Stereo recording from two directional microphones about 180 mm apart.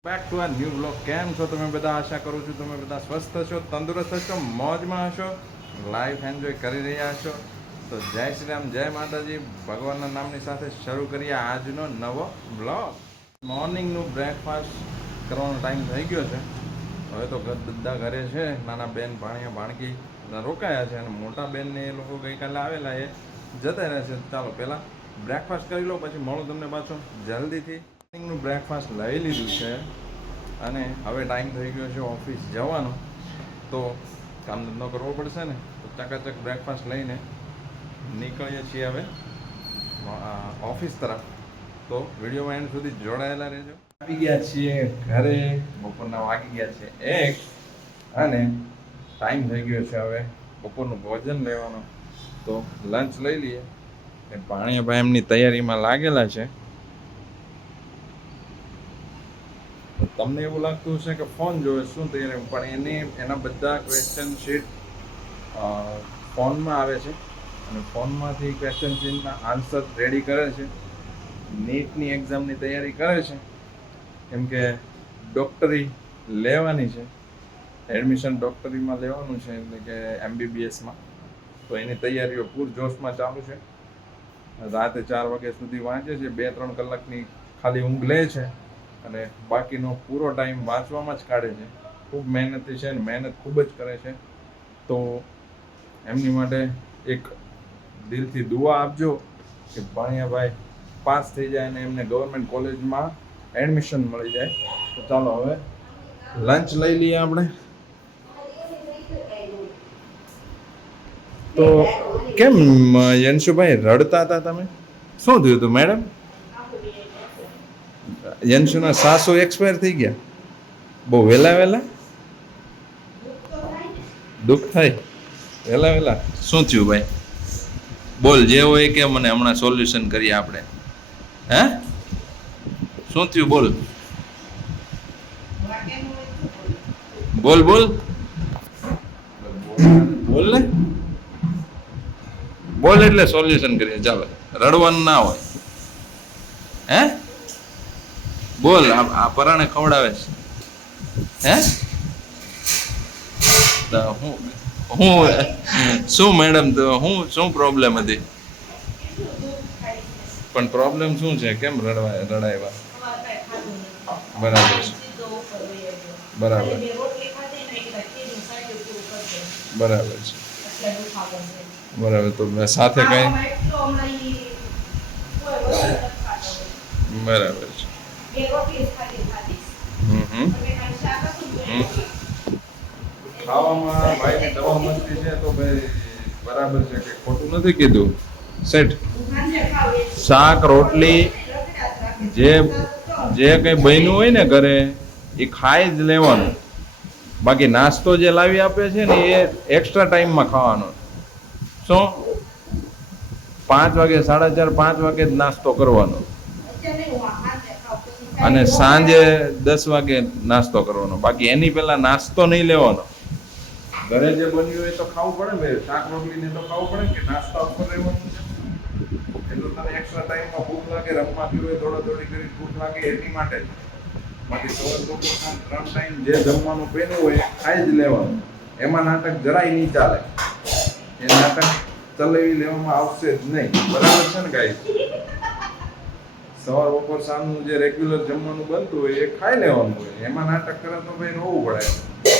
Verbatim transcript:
Back to a new blog. કેમ છો તમે બધા? આશા કરું છું તમે બધા સ્વસ્થ છો, તંદુરસ્ત છો, મોજમાં હશો, લાઈફ એન્જોય કરી રહ્યા છો. તો જય શ્રી રામ, જય માતાજી. ભગવાનના નામની સાથે શરૂ કરીએ આજનો નવો બ્લોગ. મોર્નિંગનું બ્રેકફાસ્ટ કરવાનો ટાઈમ થઈ ગયો છે. હવે તો બધા ઘરે છે. નાના બેન ભાણિયા ભાણકી રોકાયા છે અને મોટા બેનને એ લોકો ગઈકાલે આવેલા એ જતા રહે છે. ચાલો પહેલાં બ્રેકફાસ્ટ કરી લો, પછી મળું તમને પાછો જલ્દીથી. મોર્નિંગનું બ્રેકફાસ્ટ લઈ લીધું છે અને હવે ટાઈમ થઈ ગયો છે ઓફિસ જવાનો. તો કામ ધંધો કરવો પડશે ને, તો ચકાચક બ્રેકફાસ્ટ લઈને નીકળીએ છીએ હવે ઓફિસ તરફ. તો વિડીયોમાં એન્ડ સુધી જોડાયેલા રહેજો. આવી ગયા છીએ ઘરે. બપોરના વાગી ગયા છે એક અને ટાઈમ થઈ ગયો છે હવે બપોરનું ભોજન લેવાનો. તો લંચ લઈ લઈએ. ભાણિયાભાઈ એમની તૈયારીમાં લાગેલા છે. તમને એવું લાગતું હશે કે ફોન જોવે શું તૈયારી, પણ એને એના બધા ક્વેશ્ચન શીટ ફોનમાં આવે છે અને ફોનમાંથી ક્વેશ્ચન શીટના આન્સર રેડી કરે છે. નીટની એક્ઝામની તૈયારી કરે છે, કેમ કે ડૉક્ટરી લેવાની છે, એડમિશન ડૉક્ટરીમાં લેવાનું છે, એટલે કે એમબીબીએસમાં. તો એની તૈયારીઓ પૂરજોશમાં ચાલુ છે. રાતે ચાર વાગ્યા સુધી વાંચે છે. બે ત્રણ કલાકની ખાલી ઊંઘ લે છે અને બાકીનો પૂરો ટાઈમ વાંચવામાં જ કાઢે છે. ખૂબ મહેનતી છે અને મહેનત ખૂબ જ કરે છે. તો એમની માટે એક દિલથી દુઆ આપજો કે ભાણિયાભાઈ પાસ થઈ જાય અને એમને ગવર્મેન્ટ કોલેજમાં એડમિશન મળી જાય. તો ચાલો હવે લંચ લઈ લઈએ આપણે. તો કેમ યંશુભાઈ રડતા હતા તમે? શું થયું હતું મેડમ? યંશુના સાસુ એક્સપાયર થઈ ગયા બહુ વહેલા વહેલા? દુઃખ થાય વહેલા વહેલા? શું થયું ભાઈ? બોલ, જે હોય કે મને હમણાં સોલ્યુશન કરીએ આપણે. હે શું થયું બોલ બોલ બોલ બોલ ને બોલ, એટલે સોલ્યુશન કરીએ. ચાલો, રડવાનું ના હોય. હે બોલ. આ પરાણે ખવડાવે છે. હે હું હું શું મેડમ, તો હું શું પ્રોબ્લેમ હતી? પણ પ્રોબ્લેમ શું છે? કેમ રડવા રડાવ્યા? બરાબર છે, બરાબર બરાબર છે, બરાબર. તો સાથે કઈ બરાબર છે. ખાવામાં ભાઈને દવા મસ્તી છે તો ભાઈ બરાબર છે કે ખોટું નથી કીધું. સેટ શાક રોટલી જે જે કંઈ બન્યું હોય ને ઘરે એ ખાઈ જ લેવાનું. બાકી નાસ્તો જે લાવી આપે છે ને એ એક્સ્ટ્રા ટાઈમમાં ખાવાનો. શું પાંચ વાગે સાડા ચાર પાંચ વાગે જ નાસ્તો કરવાનો અને સાંજે દસ વાગે નાસ્તો કરવાનો. બાકી એની પહેલા નાસ્તો નહીં લેવાનો. ઘરે જે બન્યું હોય તો ખાવું પડે ભાઈ. શાક રોટલી ને તો ખાવું પડે કે નાસ્તા ઉપર રહેવાનું છે. એટલું તને એક્સ્ટ્રા ટાઈમમાં ભૂખ લાગે, રમવા ગયું હોય દોડા દોડી કરી ભૂખ લાગે એની માટે. બાકી સવાર બપોર ત્રણ ટાઈમ જે જમવાનું પહેલું હોય એ ખાઈ જ લેવાનું. એમાં નાટક જરાય નહીં ચાલે. એ નાટક ચલાવી લેવામાં આવશે જ નહીં. બરાબર છે ને ગાઈસ? સવાર બપોર સાંજનું જે રેગ્યુલર જમવાનું બનતું હોય એ ખાઈ લેવાનું હોય. એમાં નાટક કરે તો ભાઈ રોવું પડે.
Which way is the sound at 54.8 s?
Centre (ahead or behind).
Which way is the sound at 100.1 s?
5° left (ahead or behind).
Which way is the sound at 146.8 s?
5° right (ahead or behind).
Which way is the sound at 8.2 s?
10° left (ahead or behind).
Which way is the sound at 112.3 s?
5° right (ahead or behind).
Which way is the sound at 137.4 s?
Centre (ahead or behind).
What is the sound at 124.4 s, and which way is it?
Speech, 10° left (ahead or behind).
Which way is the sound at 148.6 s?
Centre (ahead or behind).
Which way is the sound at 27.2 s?
10° left (ahead or behind).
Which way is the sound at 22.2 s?
10° left (ahead or behind).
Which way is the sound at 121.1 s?
5° right (ahead or behind).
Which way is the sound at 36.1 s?
10° left (ahead or behind).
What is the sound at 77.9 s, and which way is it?
Speech, centre (ahead or behind).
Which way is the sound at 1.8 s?
10° left (ahead or behind).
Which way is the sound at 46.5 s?
5° left (ahead or behind).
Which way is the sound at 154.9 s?
Centre (ahead or behind).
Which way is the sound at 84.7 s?
Centre (ahead or behind).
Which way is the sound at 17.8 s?
10° left (ahead or behind).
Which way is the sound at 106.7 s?
30° left (ahead or behind).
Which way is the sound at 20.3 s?
10° left (ahead or behind).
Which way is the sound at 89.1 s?
5° left (ahead or behind).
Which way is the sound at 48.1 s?
10° left (ahead or behind).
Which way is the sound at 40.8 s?
10° left (ahead or behind).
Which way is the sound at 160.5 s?
Centre (ahead or behind).